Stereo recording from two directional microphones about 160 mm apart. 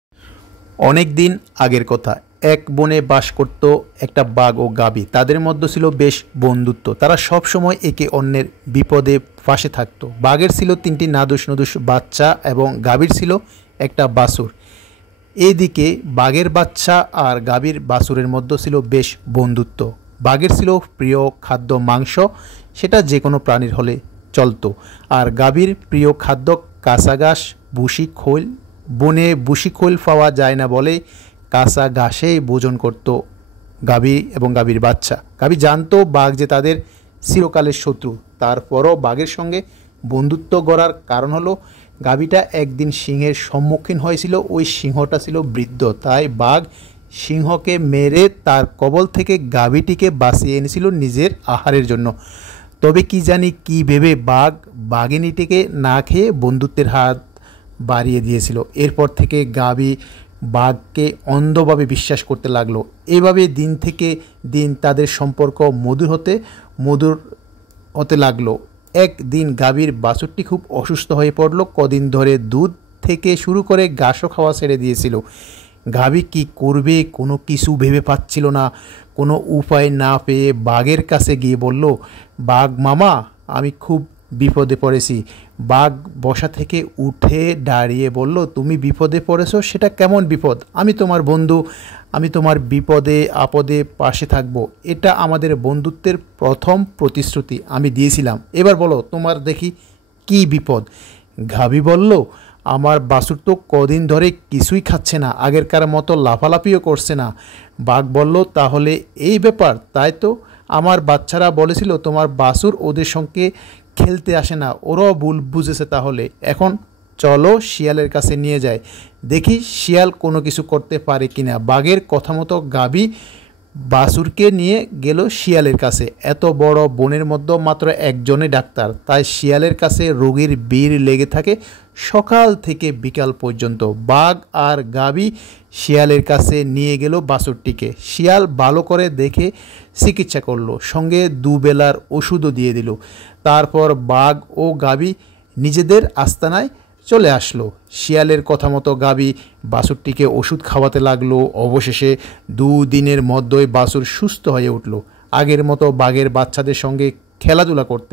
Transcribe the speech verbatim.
অনেক দিন আগের কথা, এক বনে বাস করত একটা বাঘ ও গাভী। তাদের মধ্যে ছিল বেশ বন্ধুত্ব। তারা সব সময় একে অন্যের বিপদে পাশে থাকতো। বাঘের ছিল তিনটি নাদুস নদুস বাচ্চা এবং গাভীর ছিল একটা বাছুর। এদিকে বাঘের বাচ্চা আর গাভীর বাছুরের মধ্যে ছিল বেশ বন্ধুত্ব। বাঘের ছিল প্রিয় খাদ্য মাংস, সেটা যে কোনো প্রাণীর হলে চলতো। আর গাভীর প্রিয় খাদ্য কাঁচা ঘাস, ভুসি খোল। বনে ভুসি খোল পাওয়া যায় না বলে কাঁচা ঘাসেই ভোজন করত গাভী এবং গাভীর বাচ্চা। গাভী জানতো বাঘ যে তাদের চিরকালের শত্রু, তারপরও বাঘের সঙ্গে বন্ধুত্ব গড়ার কারণ হলো গাভীটা একদিন সিংহের সম্মুখীন হয়েছিল। ওই সিংহটা ছিল বৃদ্ধ, তাই বাঘ সিংহকে মেরে তার কবল থেকে গাভীটিকে বাঁচিয়ে এনেছিল নিজের আহারের জন্য। তবে কি জানি কি ভেবে বাঘ বাঘিনীটিকে না খেয়ে বন্ধুত্বের হাত বাড়িয়ে দিয়েছিল। এরপর থেকে গাভী বাঘকে অন্ধভাবে বিশ্বাস করতে লাগলো। এভাবে দিন থেকে দিন তাদের সম্পর্ক মধুর হতে মধুর হতে লাগলো। একদিন গাভীর বাছুরটি খুব অসুস্থ হয়ে পড়লো। কদিন ধরে দুধ থেকে শুরু করে ঘাসও খাওয়া ছেড়ে দিয়েছিল। গাভী কি করবে কোনো কিছু ভেবে পাচ্ছিল না। কোনো উপায় না পেয়ে বাঘের কাছে গিয়ে বলল, বাঘ মামা, আমি খুব বিপদে পড়েছি। বাঘ বসা থেকে উঠে দাঁড়িয়ে বলল, তুমি বিপদে পড়েছো? সেটা কেমন বিপদ? আমি তোমার বন্ধু, আমি তোমার বিপদে আপদে পাশে থাকব। এটা আমাদের বন্ধুত্বের প্রথম প্রতিশ্রুতি আমি দিয়েছিলাম। এবার বলো তোমার দেখি কি বিপদ? গাভী বলল, আমার বাছুর তো কদিন ধরে কিছুই খাচ্ছে না, আগেরকার মতো লাফালাফিও করছে না। বাঘ বলল, তাহলে এই ব্যাপার? তাই তো আমার বাচ্চারা বলেছিল তোমার বাছুর ওদের সঙ্গে খেলতে আসে না, ওরাও ভুল বুঝেছে। তাহলে এখন চলো শিয়ালের কাছে নিয়ে যায়, দেখি শিয়াল কোনো কিছু করতে পারে কিনা। বাঘের কথা মতো গাভী বাছুরকে নিয়ে গেল শিয়ালের কাছে। এত বড় বনের মধ্যে মাত্র একজনই ডাক্তার, তাই শিয়ালের কাছে রোগীর ভিড় লেগে থাকে সকাল থেকে বিকাল পর্যন্ত। বাঘ আর গাভী শিয়ালের কাছে নিয়ে গেল বাছুরটিকে। শিয়াল ভালো করে দেখে চিকিৎসা করলো, সঙ্গে দুবেলার ওষুধও দিয়ে দিল। তারপর বাঘ ও গাভী নিজেদের আস্তানায় চলে আসলো। শিয়ালের কথা মতো গাভী বাছুরটিকে ওষুধ খাওয়াতে লাগলো। অবশেষে দুদিনের মধ্যেই বাছুর সুস্থ হয়ে উঠল। আগের মতো বাঘের বাচ্চাদের সঙ্গে খেলাধুলা করতে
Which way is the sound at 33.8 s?
50° right (ahead or behind).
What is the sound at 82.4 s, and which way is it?
A man's voice, 45° right (ahead or behind).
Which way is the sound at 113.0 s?
35° right (ahead or behind).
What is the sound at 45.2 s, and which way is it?
Speech, 45° right (ahead or behind).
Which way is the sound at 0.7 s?
40° right (ahead or behind).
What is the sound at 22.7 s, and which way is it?
Speech, 45° right (ahead or behind).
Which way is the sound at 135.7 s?
45° right (ahead or behind).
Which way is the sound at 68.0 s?
40° right (ahead or behind).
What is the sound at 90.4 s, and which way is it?
A man's voice, 40° right (ahead or behind).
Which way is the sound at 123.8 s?
50° right (ahead or behind).